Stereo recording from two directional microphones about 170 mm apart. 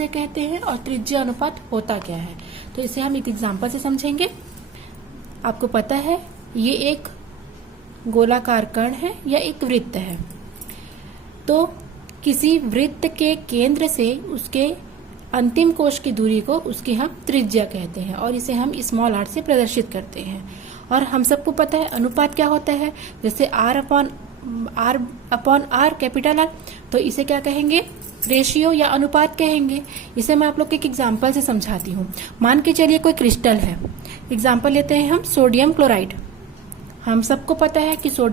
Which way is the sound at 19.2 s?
45° right (ahead or behind).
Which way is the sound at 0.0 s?
35° right (ahead or behind).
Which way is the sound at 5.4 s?
40° right (ahead or behind).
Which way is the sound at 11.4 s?
40° right (ahead or behind).